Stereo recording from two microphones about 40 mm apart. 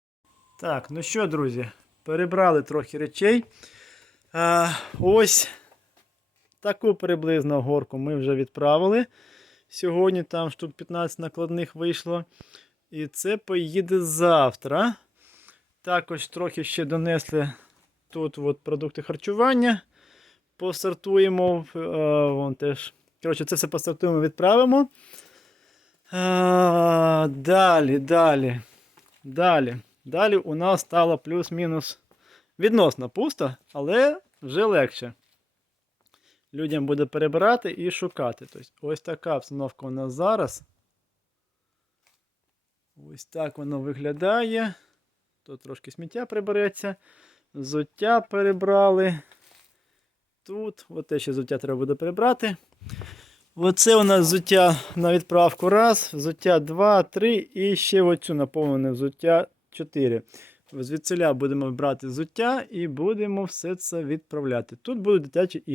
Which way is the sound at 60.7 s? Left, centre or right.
Centre.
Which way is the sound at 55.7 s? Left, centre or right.
Right.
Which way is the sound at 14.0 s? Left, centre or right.
Centre.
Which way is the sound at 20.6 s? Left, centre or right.
Centre.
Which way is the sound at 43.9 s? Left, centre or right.
Centre.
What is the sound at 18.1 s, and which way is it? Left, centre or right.
Speech, centre.